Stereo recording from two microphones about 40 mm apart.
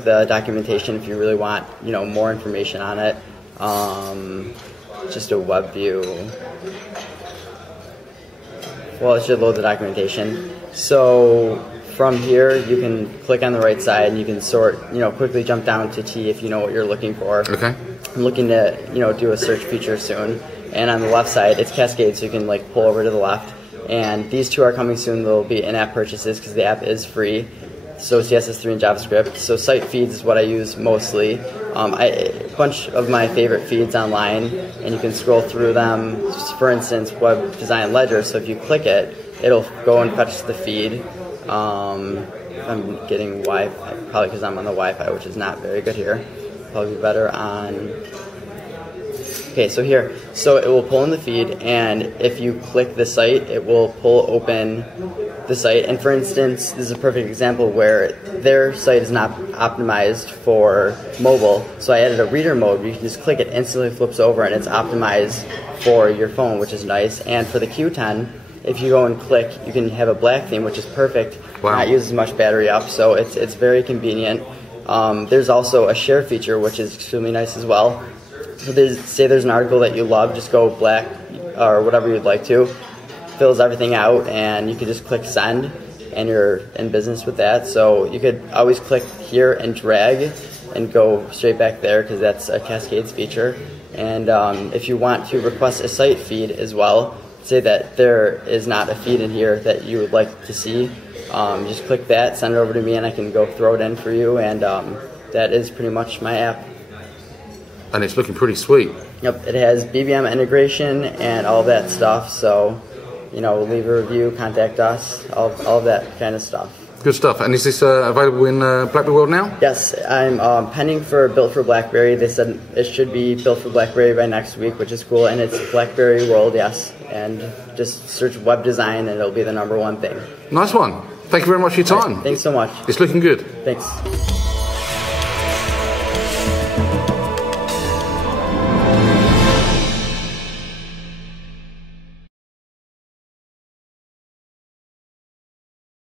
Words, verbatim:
The documentation, if you really want, you know, more information on it, um, just a web view. Well, it should load the documentation. So from here, you can click on the right side and you can sort, you know, quickly jump down to T if you know what you're looking for. Okay. I'm looking to, you know, do a search feature soon. And on the left side, it's Cascade, so you can like pull over to the left. And these two are coming soon. They'll be in-app purchases because the app is free. So C S S three and JavaScript. So site feeds is what I use mostly. Um, I, a bunch of my favorite feeds online, and you can scroll through them. For instance, Web Design Ledger. So if you click it, it'll go and fetch the feed. Um, I'm getting Wi-Fi, probably because I'm on the Wi-Fi, which is not very good here. Probably better on. Okay, so here, so it will pull in the feed, and if you click the site, it will pull open the site. And for instance, this is a perfect example where their site is not optimized for mobile, so I added a reader mode where you can just click it, instantly flips over, and it's optimized for your phone, which is nice. And for the Q ten, if you go and click, you can have a black theme, which is perfect. Wow. Not use as much battery up, so it's, it's very convenient. Um, there's also a share feature, which is extremely nice as well. So there's, say there's an article that you love, just go black or whatever you'd like to, fills everything out, and you can just click send, and you're in business with that. So you could always click here and drag and go straight back there because that's a Cascades feature. And um, if you want to request a site feed as well, say that there is not a feed in here that you would like to see, um, just click that, send it over to me, and I can go throw it in for you. And um, that is pretty much my app. And it's looking pretty sweet. Yep, it has B B M integration and all that stuff. So, you know, leave a review, contact us, all, all of that kind of stuff. Good stuff. And is this uh, available in uh, BlackBerry World now? Yes, I'm um, pending for Built for BlackBerry. They said it should be Built for BlackBerry by next week, which is cool. And it's BlackBerry World, yes. And just search web design, and it'll be the number one thing. Nice one. Thank you very much for your time. Right, thanks so much. It's looking good. Thanks.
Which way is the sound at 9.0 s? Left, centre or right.
Right.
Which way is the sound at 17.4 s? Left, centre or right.
Centre.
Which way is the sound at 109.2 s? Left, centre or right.
Right.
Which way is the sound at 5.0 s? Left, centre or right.
Centre.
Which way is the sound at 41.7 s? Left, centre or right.
Centre.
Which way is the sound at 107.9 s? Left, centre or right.
Centre.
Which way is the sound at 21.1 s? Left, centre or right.
Right.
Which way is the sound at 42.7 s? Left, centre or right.
Centre.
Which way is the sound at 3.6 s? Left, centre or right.
Centre.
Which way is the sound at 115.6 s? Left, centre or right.
Centre.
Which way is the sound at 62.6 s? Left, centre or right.
Centre.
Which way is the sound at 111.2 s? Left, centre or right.
Centre.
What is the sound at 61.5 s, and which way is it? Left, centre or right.
Speech, right.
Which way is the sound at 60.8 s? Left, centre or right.
Centre.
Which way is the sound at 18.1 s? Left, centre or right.
Centre.